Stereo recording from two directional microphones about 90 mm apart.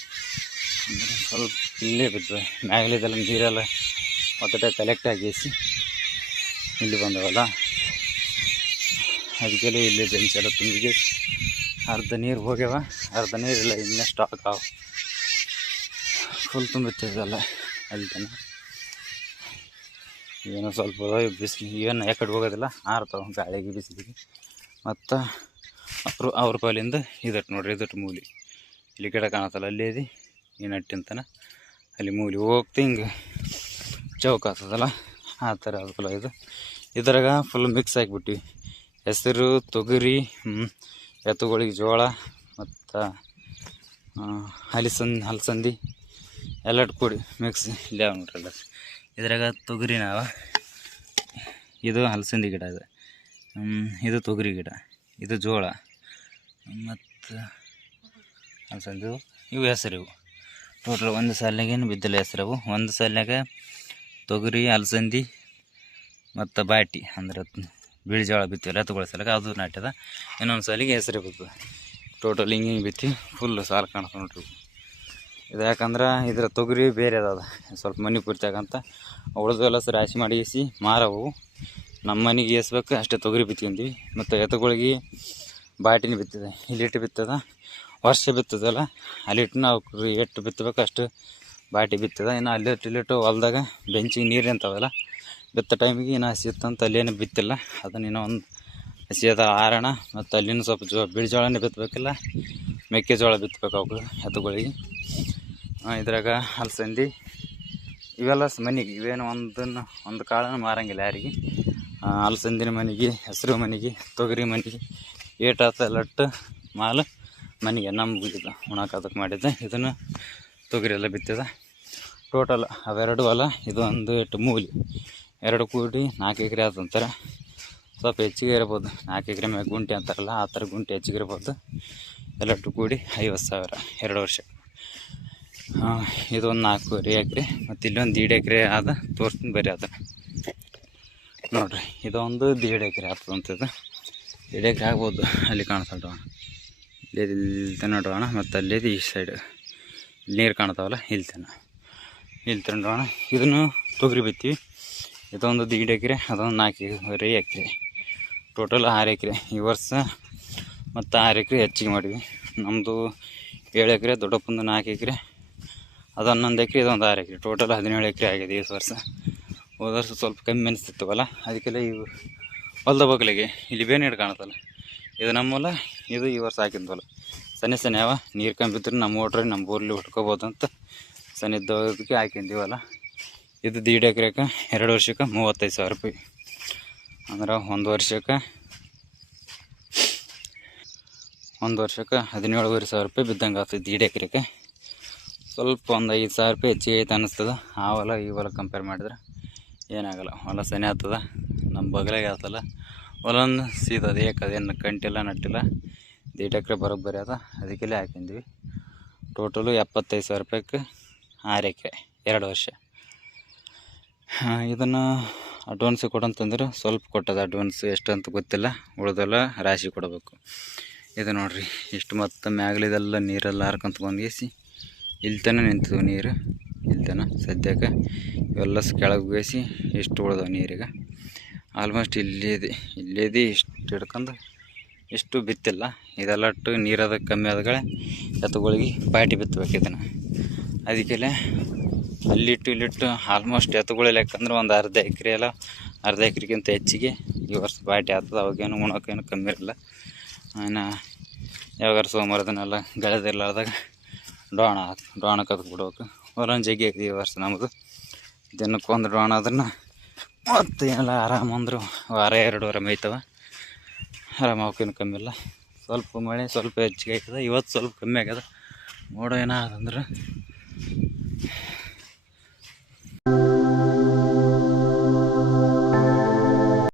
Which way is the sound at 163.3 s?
35° left (ahead or behind).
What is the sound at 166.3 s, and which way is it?
Speech, 50° left (ahead or behind).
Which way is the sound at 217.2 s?
55° left (ahead or behind).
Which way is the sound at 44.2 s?
45° left (ahead or behind).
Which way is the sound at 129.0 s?
30° left (ahead or behind).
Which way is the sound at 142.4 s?
65° left (ahead or behind).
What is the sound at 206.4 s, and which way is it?
Speech, 40° left (ahead or behind).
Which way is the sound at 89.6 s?
55° left (ahead or behind).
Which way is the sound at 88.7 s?
40° left (ahead or behind).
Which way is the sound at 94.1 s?
40° left (ahead or behind).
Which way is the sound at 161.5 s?
45° left (ahead or behind).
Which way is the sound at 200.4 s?
20° left (ahead or behind).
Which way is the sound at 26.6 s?
15° left (ahead or behind).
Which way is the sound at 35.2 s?
60° left (ahead or behind).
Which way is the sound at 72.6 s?
25° right (ahead or behind).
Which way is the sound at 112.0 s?
55° left (ahead or behind).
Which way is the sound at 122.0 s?
75° left (ahead or behind).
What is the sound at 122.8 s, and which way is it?
Speech, 60° left (ahead or behind).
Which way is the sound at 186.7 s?
40° left (ahead or behind).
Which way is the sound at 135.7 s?
45° left (ahead or behind).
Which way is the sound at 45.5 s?
45° left (ahead or behind).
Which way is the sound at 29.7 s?
20° left (ahead or behind).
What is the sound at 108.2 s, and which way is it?
Speech, 35° left (ahead or behind).